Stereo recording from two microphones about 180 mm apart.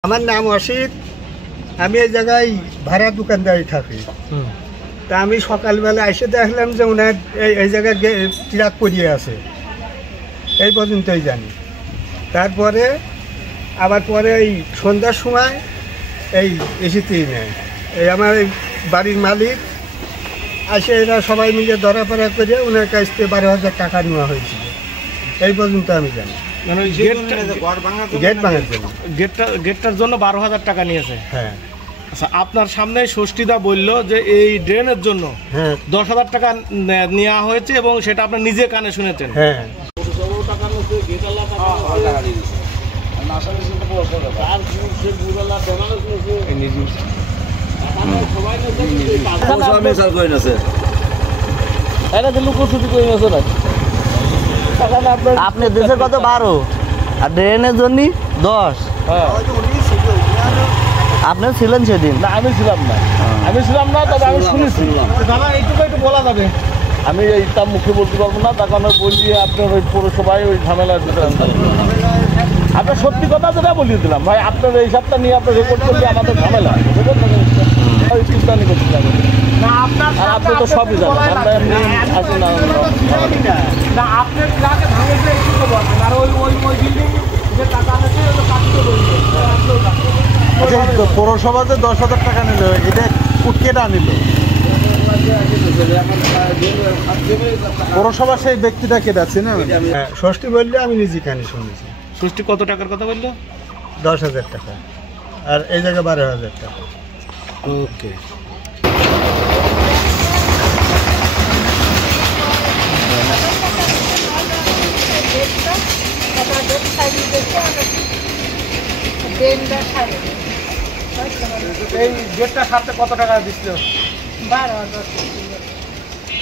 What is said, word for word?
আমার নাম অসিত, আমি এই জায়গায় ভাড়া দোকানদারি থাকি। তা আমি সকালবেলা এসে দেখলাম যে ওনার এই জায়গায় ট্রাক পড়িয়ে আছে, এই পর্যন্তই জানি। তারপরে আবার পরে এই সন্ধ্যার সময় এই এসিতেই নেয় এই আমার বাড়ির মালিক আসে, এরা সবাই মিলে ধরাফারা করে ওনার কাছ থেকে বারো হাজার টাকা নেওয়া হয়েছিল, এই পর্যন্ত আমি জানি। গেট ভাঙার জন্য গেটটা গেটটার জন্য বারো হাজার টাকা নিয়েছে। হ্যাঁ, আচ্ছা, আপনার সামনে ষষ্ঠীদা বললো যে এই ড্রেনের জন্য হ্যাঁ দশ হাজার টাকা নেওয়া হয়েছে এবং সেটা আপনার নিজে কানে শুনেছেন। হ্যাঁ, আপনি দেশে কত বারো আর ড্রেনের জন্য দশ। আপনি ছিলেন সেদিন? না, আমি ছিলাম না, আমি ছিলাম না, তবে আমি শুনেছি। দাদা এইটুকু একটু বলা যাবে? আমি এইটা মুখে বলতে পারবো না, তার কারণে বলি আপনার ওই পৌরসভায় ওই ঝামেলার ভিতরে আপনার সত্যি কথা যেটা বলিয়ে দিলাম ভাই, আপনার এই হিসাবটা নিয়ে আপনার রেকর্ড করলে আমাদের ঝামেলা চিন্তানি করতে যাবে না। আপনার আপনি তো সবই জানেন, আমরা এমনি আসি না না আপনার ট্রাকে ভাঙেছে একটু তো বলবেন, আর ওই ওই ওই বিল্ডিং যে টাকা আছে ওটা কাটতে বলছে। পৌরসভাতে দশ হাজার টাকা নিল, এটা উটকেটা নিল পৌরসভা, সেই ব্যক্তিটা কেটে আছে না? ষষ্ঠী বললে আমি নিজে কানে শুনেছি। ষষ্ঠী কত টাকার কথা বললো? দশ হাজার টাকা, আর এই জায়গায় বারো হাজার টাকা। ওকে, এই গেটটা সাথে কত টাকা দিচ্ছিল? বারো হাজার।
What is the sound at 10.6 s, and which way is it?
A man's voice, 15° left (ahead or behind).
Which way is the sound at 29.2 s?
55° left (ahead or behind).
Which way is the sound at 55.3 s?
10° left (ahead or behind).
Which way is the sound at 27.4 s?
35° left (ahead or behind).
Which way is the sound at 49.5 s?
15° left (ahead or behind).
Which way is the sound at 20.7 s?
10° left (ahead or behind).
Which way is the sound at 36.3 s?
50° left (ahead or behind).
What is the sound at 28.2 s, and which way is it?
A man's voice, 15° left (ahead or behind).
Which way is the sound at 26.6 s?
55° left (ahead or behind).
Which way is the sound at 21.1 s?
15° left (ahead or behind).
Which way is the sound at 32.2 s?
55° left (ahead or behind).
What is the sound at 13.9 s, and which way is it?
Speech, 5° right (ahead or behind).